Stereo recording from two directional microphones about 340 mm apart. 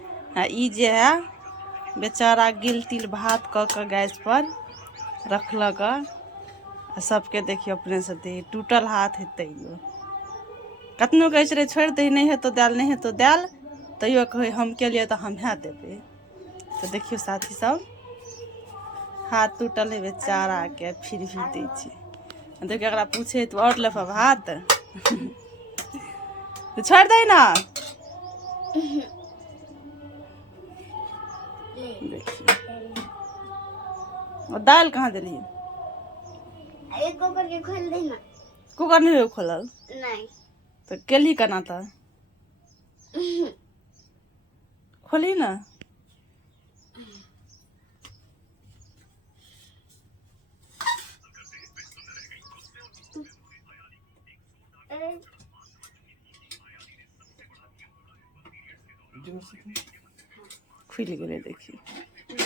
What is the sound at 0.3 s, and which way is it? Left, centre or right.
A woman's voice, centre.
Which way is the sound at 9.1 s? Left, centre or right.
Right.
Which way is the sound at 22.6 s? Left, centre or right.
Centre.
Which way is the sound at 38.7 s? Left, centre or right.
Centre.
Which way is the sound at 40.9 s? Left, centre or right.
Centre.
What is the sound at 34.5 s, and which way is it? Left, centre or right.
Speech, centre.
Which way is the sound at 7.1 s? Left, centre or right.
Centre.